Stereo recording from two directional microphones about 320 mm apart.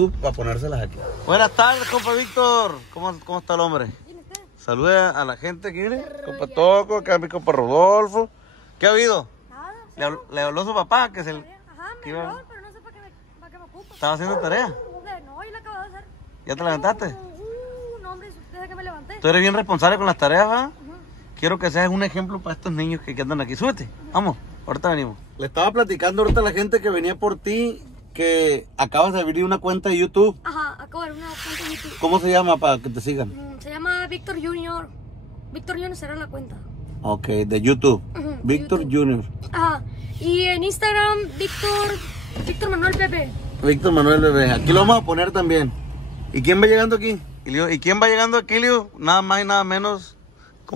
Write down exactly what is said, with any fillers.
para ponérselas aquí. Buenas tardes, compa Víctor. ¿Cómo, cómo está el hombre? Saluda a la gente aquí, mire. Compa Toco, acá mi compa Rodolfo. ¿Qué ha habido? Nada. ¿Le habló, le habló su papá? Que se le... Ajá, me habló, iba... pero no sé para qué me, para qué me ocupa. ¿Estaba haciendo tarea? No, yo la acabo de hacer. ¿Ya te levantaste? Uh, no, hombre, desde que me levanté. Tú eres bien responsable con las tareas, ¿va? Uh-huh. Quiero que seas un ejemplo para estos niños que, que andan aquí. Súbete, uh-huh. Vamos, ahorita venimos. Le estaba platicando ahorita a la gente que venía por ti, que acabas de abrir una cuenta de YouTube. Ajá, acabo de abrir una cuenta de YouTube. ¿Cómo se llama para que te sigan? Mm, se llama Víctor Junior. Víctor Junior será la cuenta. Ok, de YouTube. Uh-huh, Víctor Junior. Ajá. Y en Instagram, Víctor, Víctor Manuel Pepe. Víctor Manuel Bebé. Aquí lo vamos a poner también. ¿Y quién va llegando aquí? ¿Y quién va llegando aquí, Leo? Nada más y nada menos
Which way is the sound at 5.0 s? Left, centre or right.
Centre.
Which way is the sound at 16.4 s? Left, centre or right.
Centre.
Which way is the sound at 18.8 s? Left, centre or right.
Centre.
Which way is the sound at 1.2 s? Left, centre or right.
Centre.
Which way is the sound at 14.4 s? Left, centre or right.
Centre.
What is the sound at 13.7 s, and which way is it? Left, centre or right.
Snake, centre.